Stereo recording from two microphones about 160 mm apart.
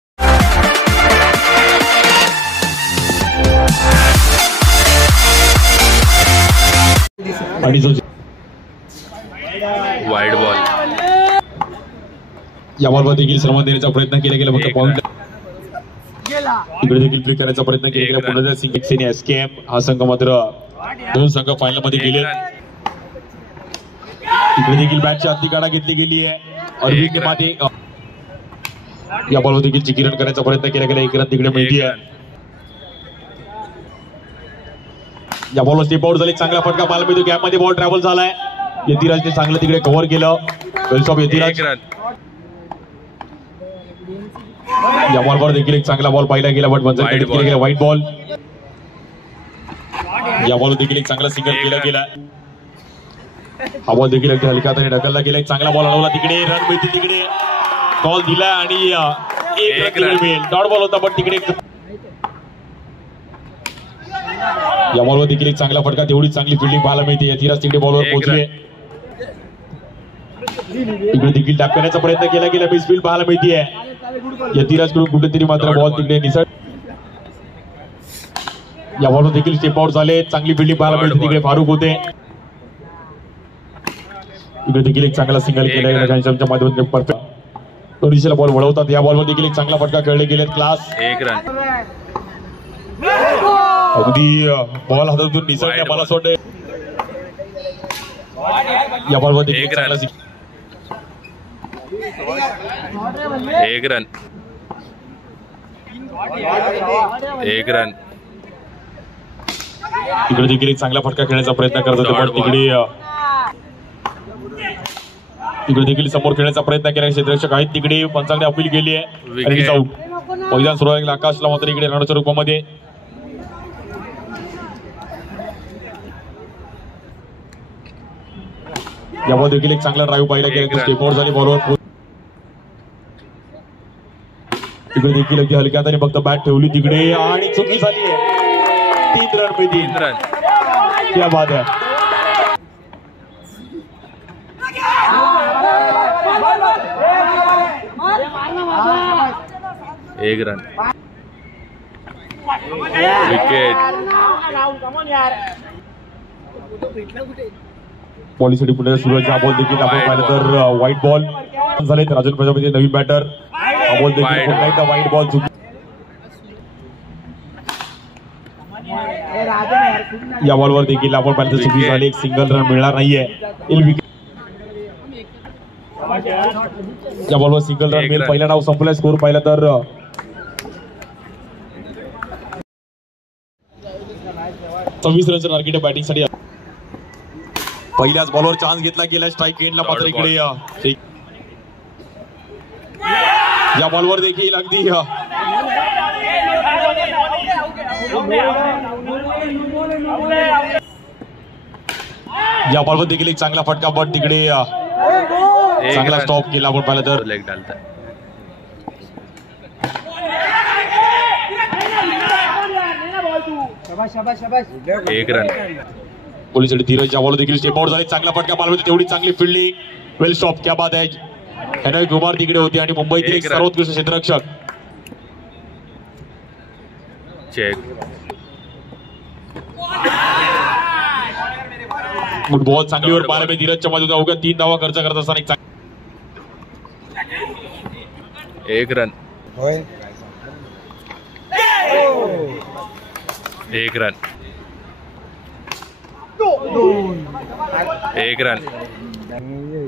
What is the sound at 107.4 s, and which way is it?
A man's voice, centre (ahead or behind).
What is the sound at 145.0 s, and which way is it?
Chatter, 20° left (ahead or behind).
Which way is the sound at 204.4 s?
20° right (ahead or behind).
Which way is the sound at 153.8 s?
30° left (ahead or behind).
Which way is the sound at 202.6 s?
15° right (ahead or behind).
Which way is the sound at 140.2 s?
20° left (ahead or behind).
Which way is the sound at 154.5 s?
60° left (ahead or behind).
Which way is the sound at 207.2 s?
5° right (ahead or behind).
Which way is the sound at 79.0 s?
Centre (ahead or behind).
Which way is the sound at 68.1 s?
15° left (ahead or behind).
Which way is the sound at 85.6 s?
5° right (ahead or behind).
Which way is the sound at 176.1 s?
55° left (ahead or behind).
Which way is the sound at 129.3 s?
20° right (ahead or behind).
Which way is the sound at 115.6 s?
Centre (ahead or behind).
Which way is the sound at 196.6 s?
10° right (ahead or behind).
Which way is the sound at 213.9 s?
50° left (ahead or behind).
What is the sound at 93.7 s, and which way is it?
A man's voice, 20° left (ahead or behind).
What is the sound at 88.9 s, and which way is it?
A man's voice, 20° left (ahead or behind).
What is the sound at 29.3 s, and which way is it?
Speech, 20° left (ahead or behind).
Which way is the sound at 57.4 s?
40° left (ahead or behind).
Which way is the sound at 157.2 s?
90° right.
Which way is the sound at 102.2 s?
35° left (ahead or behind).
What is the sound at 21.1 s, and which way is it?
Speech, 30° left (ahead or behind).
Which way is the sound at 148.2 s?
20° left (ahead or behind).